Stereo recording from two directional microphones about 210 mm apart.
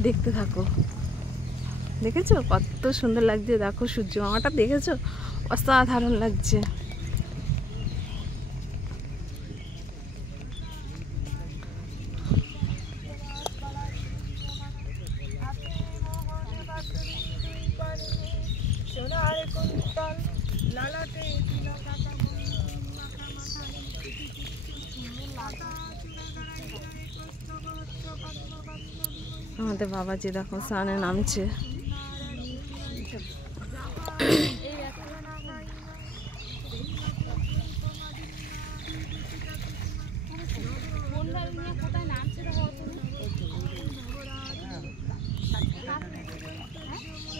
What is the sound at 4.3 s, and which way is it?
Speech, 5° left (ahead or behind).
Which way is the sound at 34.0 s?
Centre (ahead or behind).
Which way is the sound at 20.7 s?
60° left (ahead or behind).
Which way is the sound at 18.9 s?
25° left (ahead or behind).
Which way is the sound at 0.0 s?
5° left (ahead or behind).